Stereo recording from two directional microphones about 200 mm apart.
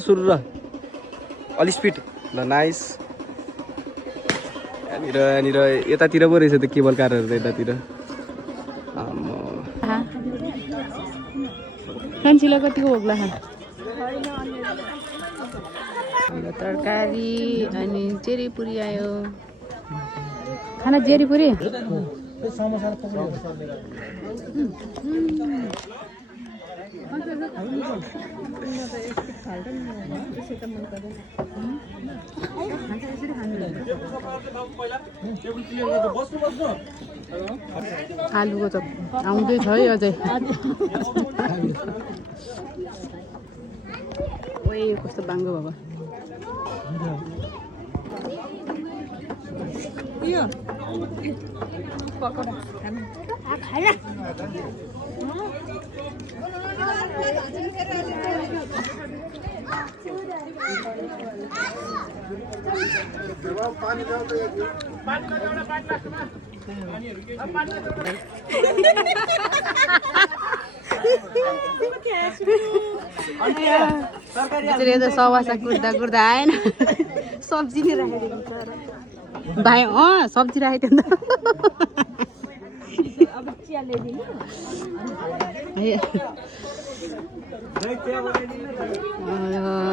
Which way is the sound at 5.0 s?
5° right (ahead or behind).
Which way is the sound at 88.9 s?
5° right (ahead or behind).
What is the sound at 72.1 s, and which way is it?
Speech, 60° right (ahead or behind).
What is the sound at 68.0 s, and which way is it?
Speech, 10° left (ahead or behind).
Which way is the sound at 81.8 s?
35° right (ahead or behind).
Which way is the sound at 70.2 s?
15° right (ahead or behind).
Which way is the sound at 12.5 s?
30° right (ahead or behind).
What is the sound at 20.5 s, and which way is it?
Speech, 10° right (ahead or behind).